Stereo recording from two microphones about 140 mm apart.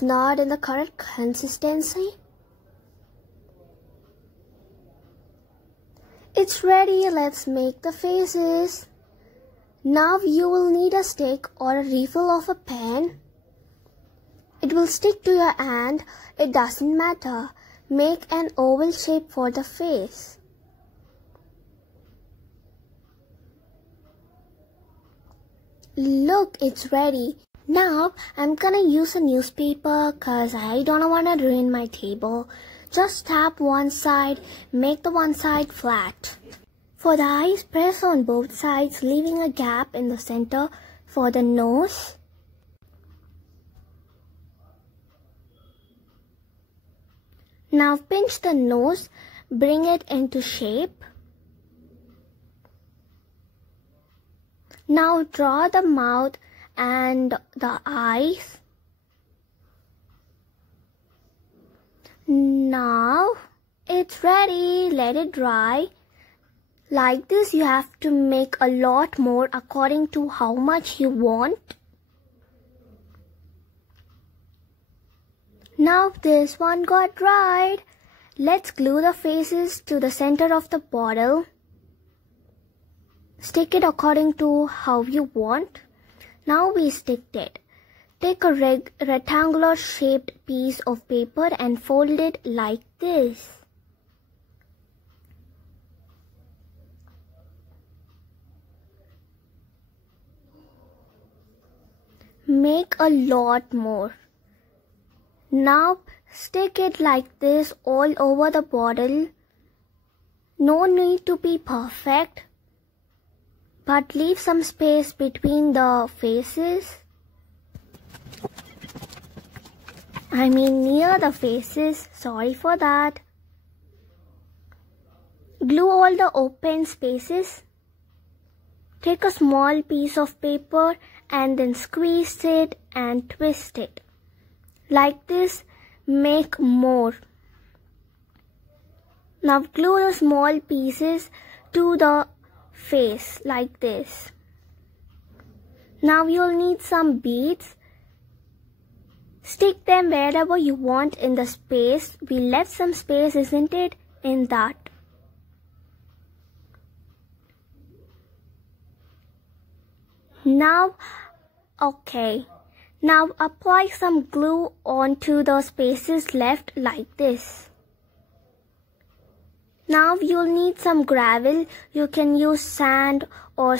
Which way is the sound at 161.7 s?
15° left (ahead or behind).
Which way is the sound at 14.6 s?
20° left (ahead or behind).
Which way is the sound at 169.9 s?
15° left (ahead or behind).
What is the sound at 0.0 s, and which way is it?
Speech, 30° left (ahead or behind).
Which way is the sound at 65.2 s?
35° left (ahead or behind).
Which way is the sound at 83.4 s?
25° left (ahead or behind).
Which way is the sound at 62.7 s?
35° left (ahead or behind).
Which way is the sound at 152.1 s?
20° left (ahead or behind).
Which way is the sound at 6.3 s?
15° left (ahead or behind).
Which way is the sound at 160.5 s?
15° left (ahead or behind).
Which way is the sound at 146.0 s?
15° left (ahead or behind).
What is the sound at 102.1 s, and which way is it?
A woman's voice, 20° left (ahead or behind).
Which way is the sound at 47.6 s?
25° left (ahead or behind).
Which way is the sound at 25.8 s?
25° left (ahead or behind).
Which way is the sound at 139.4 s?
15° left (ahead or behind).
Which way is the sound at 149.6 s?
15° left (ahead or behind).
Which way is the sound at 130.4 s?
15° left (ahead or behind).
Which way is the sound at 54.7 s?
25° left (ahead or behind).